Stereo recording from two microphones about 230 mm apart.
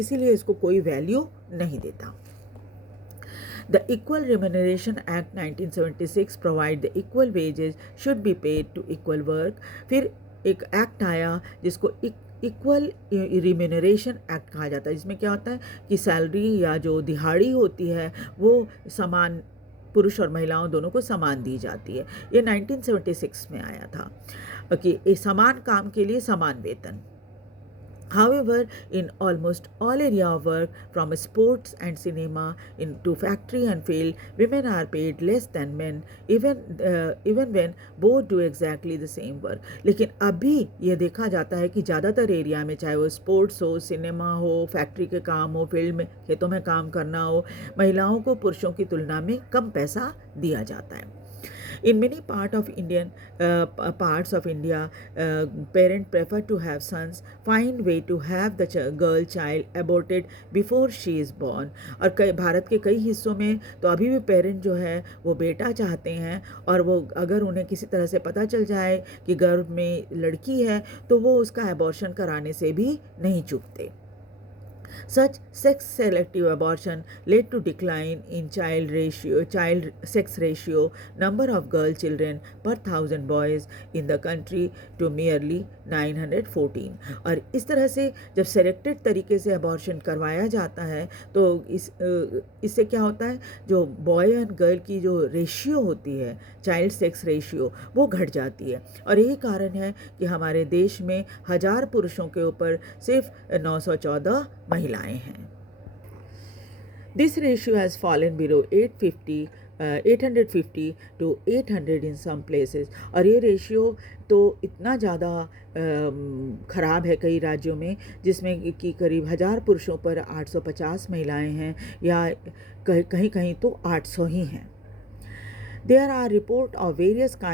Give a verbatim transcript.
इसीलिए इसको कोई वैल्यू नहीं देता। The Equal Remuneration Act nineteen seventy six provide the equal wages should be paid to equal work। फिर एक एक्ट आया जिसको इक्वल रिम्यूनरेशन एक्ट कहा जाता है, जिसमें क्या होता है कि सैलरी या जो दिहाड़ी होती है वो समान, पुरुष और महिलाओं दोनों को समान दी जाती है। ये नाइनटीन सेवेंटी सिक्स में आया था कि समान काम के लिए समान वेतन। However, in almost all area of work, from sports and cinema into factory and field, women are paid less than men, even uh, even when both do exactly the same work। लेकिन अभी ये देखा जाता है कि ज़्यादातर area में, चाहे वो स्पोर्ट्स हो, सिनेमा हो, फैक्ट्री के काम हो, फील्ड में खेतों में काम करना हो, महिलाओं को पुरुषों की तुलना में कम पैसा दिया जाता है। In many part of Indian uh, parts of India, uh, parents prefer to have sons, find way to have the ch- girl child aborted before she is born। और कई भारत के कई हिस्सों में तो अभी भी पेरेंट जो है वो बेटा चाहते हैं, और वो अगर उन्हें किसी तरह से पता चल जाए कि गर्भ में लड़की है तो वो उसका एबॉर्शन कराने से भी नहीं चूकते। Such sex-selective abortion led to decline in child ratio, child sex ratio, number of girl children per thousand boys in the country to merely nine hundred fourteen। और इस तरह से जब सेलेक्टेड तरीके से अबॉर्शन करवाया जाता है तो इस इससे क्या होता है, जो बॉय एंड गर्ल की जो रेशियो होती है, चाइल्ड सेक्स रेशियो, वो घट जाती है। और यही कारण है कि हमारे देश में हज़ार पुरुषों के ऊपर सिर्फ नौ सौ चौदह महिलाएं हैं। This ratio has fallen below eight fifty, uh, eight hundred fifty to eight hundred in some places। और ये रेशियो तो इतना ज़्यादा ख़राब है कई राज्यों में, जिसमें कि करीब हज़ार पुरुषों पर आठ सौ पचास महिलाएं हैं, या कहीं कहीं तो आठ सौ ही हैं। There are reports of various kinds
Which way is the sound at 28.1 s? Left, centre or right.
Right.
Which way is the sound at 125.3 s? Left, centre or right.
Right.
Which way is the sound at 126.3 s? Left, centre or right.
Right.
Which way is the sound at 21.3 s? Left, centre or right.
Right.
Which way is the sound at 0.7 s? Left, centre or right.
Right.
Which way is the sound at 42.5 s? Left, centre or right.
Right.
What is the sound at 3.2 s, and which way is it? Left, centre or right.
Speech, right.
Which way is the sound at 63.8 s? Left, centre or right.
Right.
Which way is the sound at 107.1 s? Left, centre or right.
Right.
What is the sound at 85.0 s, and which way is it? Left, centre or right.
Speech, right.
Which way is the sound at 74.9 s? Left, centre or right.
Right.